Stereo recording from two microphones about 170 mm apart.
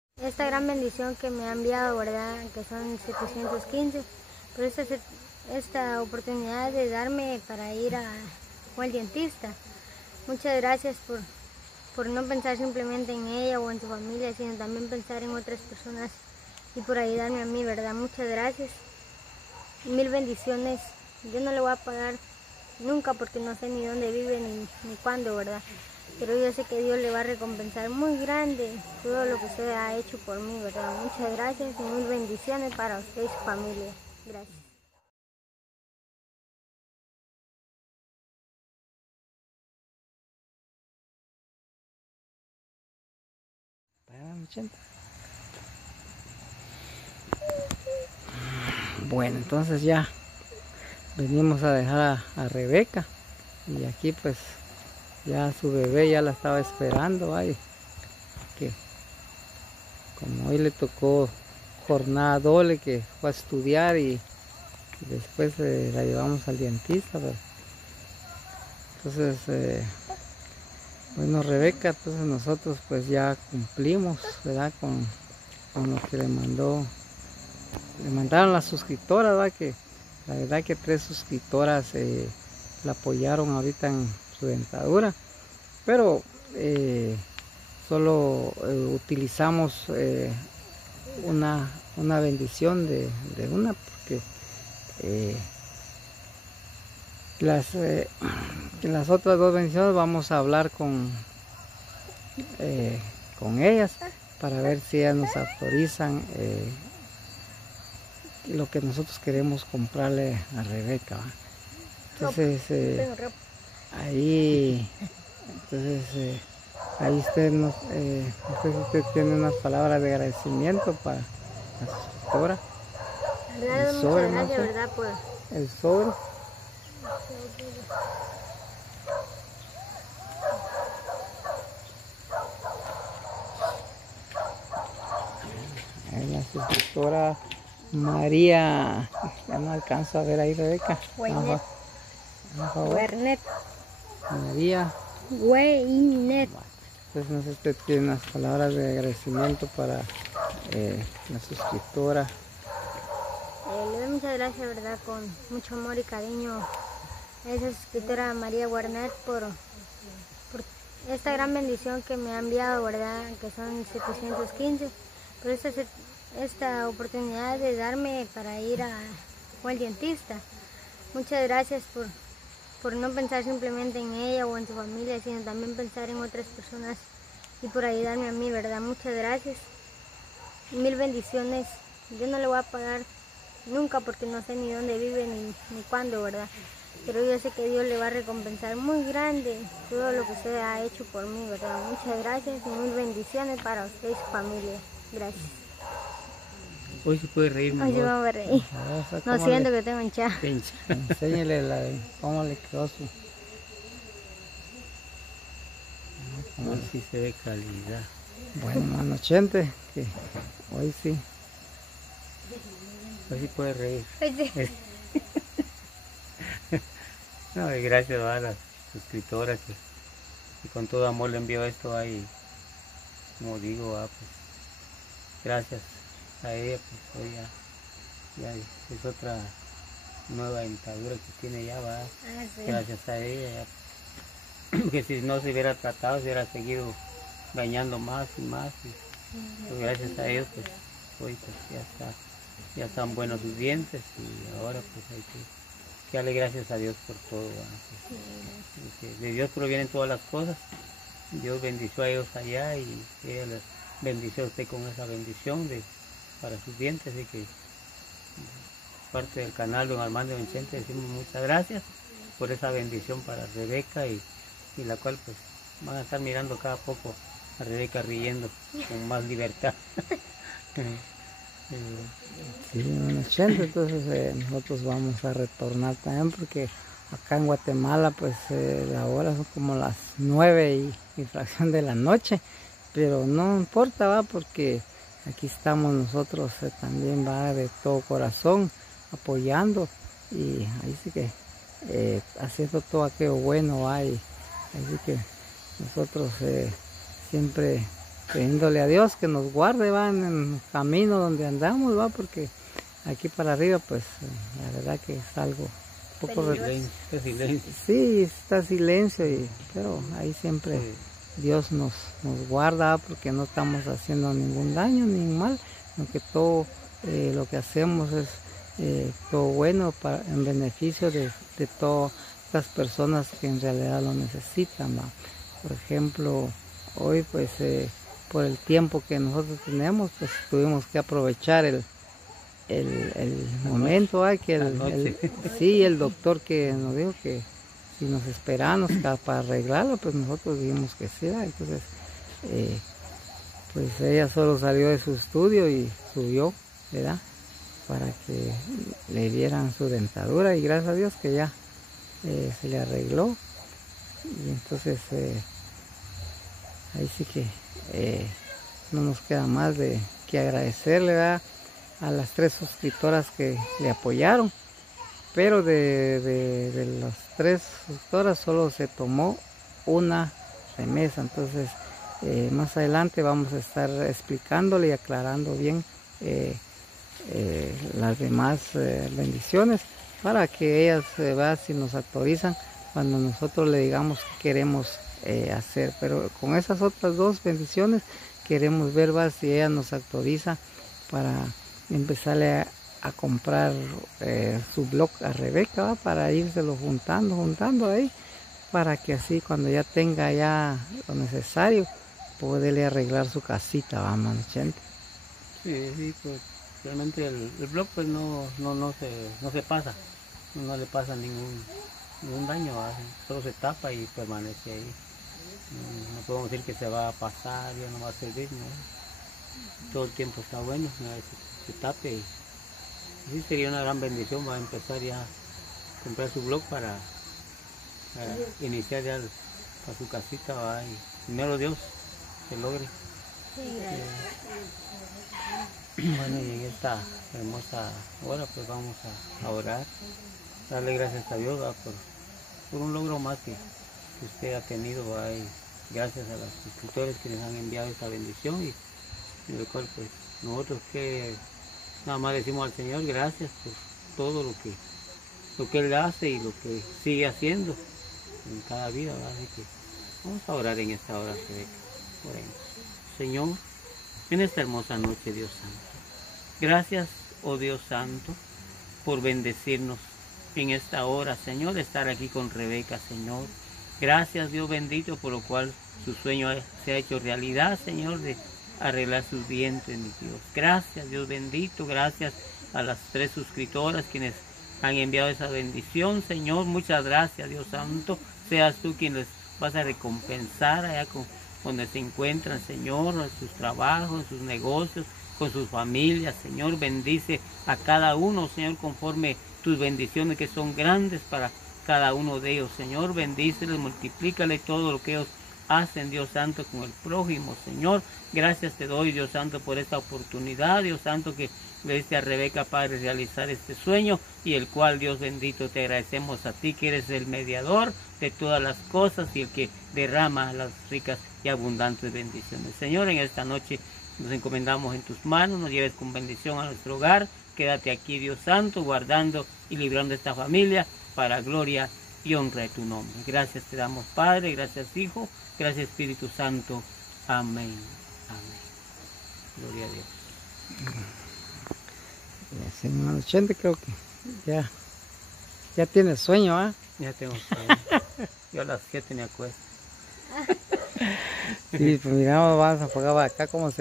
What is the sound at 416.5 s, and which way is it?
Cricket, 20° left (ahead or behind).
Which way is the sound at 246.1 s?
15° left (ahead or behind).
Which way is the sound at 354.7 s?
15° right (ahead or behind).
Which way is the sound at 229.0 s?
25° left (ahead or behind).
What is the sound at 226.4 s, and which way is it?
Cricket, 10° left (ahead or behind).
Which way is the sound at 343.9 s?
10° right (ahead or behind).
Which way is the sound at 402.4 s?
5° right (ahead or behind).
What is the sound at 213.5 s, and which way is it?
Cricket, 15° left (ahead or behind).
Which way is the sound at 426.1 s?
15° left (ahead or behind).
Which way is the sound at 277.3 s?
15° right (ahead or behind).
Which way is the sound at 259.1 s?
20° left (ahead or behind).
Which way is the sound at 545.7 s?
Centre (ahead or behind).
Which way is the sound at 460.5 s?
15° left (ahead or behind).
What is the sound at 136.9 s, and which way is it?
Speech, 10° right (ahead or behind).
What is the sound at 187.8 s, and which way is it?
Speech, 10° right (ahead or behind).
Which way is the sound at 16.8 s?
5° right (ahead or behind).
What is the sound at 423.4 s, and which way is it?
Speech, 15° left (ahead or behind).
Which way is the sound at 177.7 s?
5° right (ahead or behind).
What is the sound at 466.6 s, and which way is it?
Speech, 15° left (ahead or behind).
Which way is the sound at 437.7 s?
15° left (ahead or behind).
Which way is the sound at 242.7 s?
20° left (ahead or behind).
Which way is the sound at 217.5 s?
15° left (ahead or behind).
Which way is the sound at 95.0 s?
10° right (ahead or behind).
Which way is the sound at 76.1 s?
Centre (ahead or behind).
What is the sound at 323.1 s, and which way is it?
Speech, 5° right (ahead or behind).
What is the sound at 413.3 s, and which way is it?
Speech, 20° left (ahead or behind).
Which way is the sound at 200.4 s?
75° left (ahead or behind).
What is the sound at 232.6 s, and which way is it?
Speech, 15° left (ahead or behind).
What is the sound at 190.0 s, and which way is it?
Speech, 15° right (ahead or behind).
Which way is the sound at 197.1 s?
70° left (ahead or behind).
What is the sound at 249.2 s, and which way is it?
Speech, 15° left (ahead or behind).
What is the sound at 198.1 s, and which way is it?
Speech, 5° right (ahead or behind).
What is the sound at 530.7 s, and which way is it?
Cricket, 15° left (ahead or behind).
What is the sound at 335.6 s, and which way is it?
Speech, 10° right (ahead or behind).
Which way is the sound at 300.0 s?
5° right (ahead or behind).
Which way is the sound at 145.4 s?
70° right (ahead or behind).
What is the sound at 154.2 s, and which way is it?
Speech, 10° right (ahead or behind).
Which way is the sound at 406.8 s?
20° left (ahead or behind).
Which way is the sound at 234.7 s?
15° left (ahead or behind).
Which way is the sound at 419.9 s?
20° left (ahead or behind).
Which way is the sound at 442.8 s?
20° left (ahead or behind).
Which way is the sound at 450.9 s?
15° left (ahead or behind).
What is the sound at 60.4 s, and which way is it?
Speech, centre (ahead or behind).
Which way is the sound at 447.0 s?
20° left (ahead or behind).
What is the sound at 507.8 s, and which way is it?
Cricket, 15° left (ahead or behind).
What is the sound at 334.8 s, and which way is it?
Cricket, 15° left (ahead or behind).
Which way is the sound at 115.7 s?
5° right (ahead or behind).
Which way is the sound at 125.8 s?
15° left (ahead or behind).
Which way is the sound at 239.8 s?
15° left (ahead or behind).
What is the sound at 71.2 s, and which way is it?
Speech, centre (ahead or behind).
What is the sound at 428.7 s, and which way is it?
Speech, 15° left (ahead or behind).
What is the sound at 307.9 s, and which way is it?
Cricket, 15° right (ahead or behind).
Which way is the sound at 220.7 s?
20° left (ahead or behind).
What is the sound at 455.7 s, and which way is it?
Speech, 10° left (ahead or behind).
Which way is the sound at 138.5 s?
5° right (ahead or behind).